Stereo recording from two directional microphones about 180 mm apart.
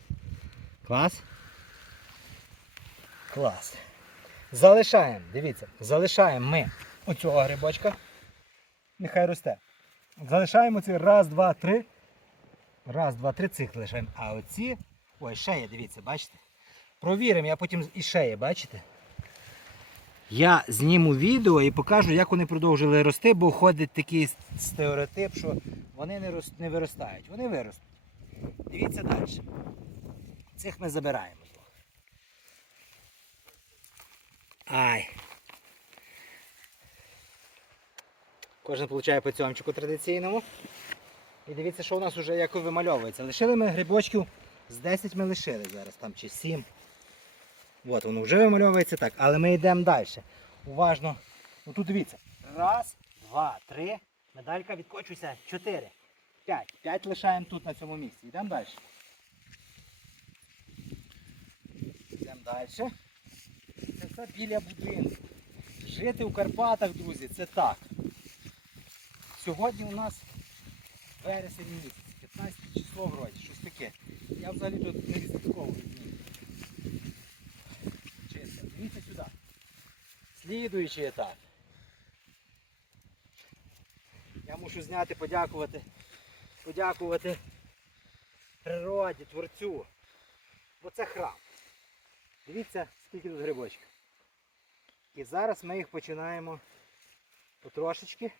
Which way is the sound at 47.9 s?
90° right.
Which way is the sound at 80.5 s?
25° right (ahead or behind).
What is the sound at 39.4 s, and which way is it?
Speech, 25° right (ahead or behind).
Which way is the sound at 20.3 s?
25° right (ahead or behind).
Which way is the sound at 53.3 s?
25° right (ahead or behind).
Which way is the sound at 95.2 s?
15° right (ahead or behind).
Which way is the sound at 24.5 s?
25° right (ahead or behind).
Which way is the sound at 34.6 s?
60° right (ahead or behind).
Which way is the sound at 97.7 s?
15° right (ahead or behind).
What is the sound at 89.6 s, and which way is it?
Speech, 10° right (ahead or behind).